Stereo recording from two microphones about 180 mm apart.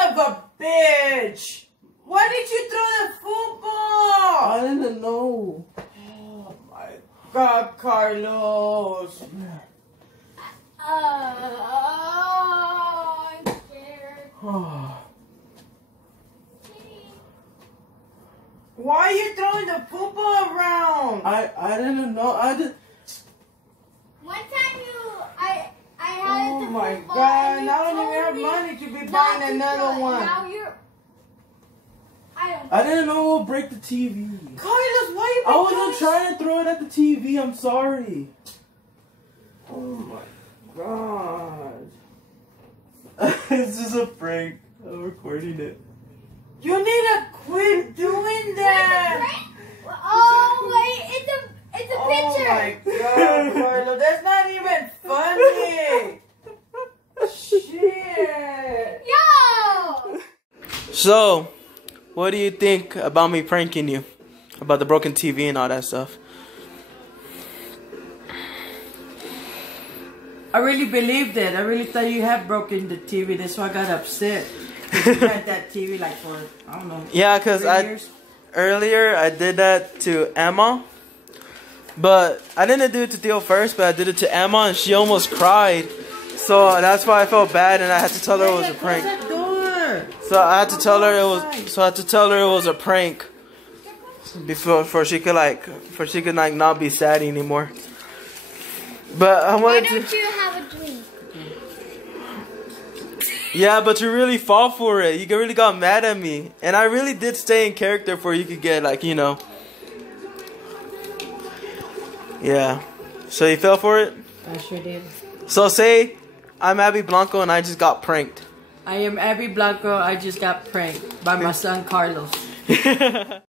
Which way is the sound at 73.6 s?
10° right (ahead or behind).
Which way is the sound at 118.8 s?
20° right (ahead or behind).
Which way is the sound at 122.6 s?
5° left (ahead or behind).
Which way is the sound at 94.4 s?
Centre (ahead or behind).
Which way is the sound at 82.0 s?
5° right (ahead or behind).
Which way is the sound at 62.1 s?
5° right (ahead or behind).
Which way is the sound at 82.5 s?
5° right (ahead or behind).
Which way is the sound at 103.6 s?
5° right (ahead or behind).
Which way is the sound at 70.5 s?
20° right (ahead or behind).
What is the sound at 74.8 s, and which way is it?
Speech, 5° right (ahead or behind).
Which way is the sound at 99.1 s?
10° right (ahead or behind).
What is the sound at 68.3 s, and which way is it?
Music, centre (ahead or behind).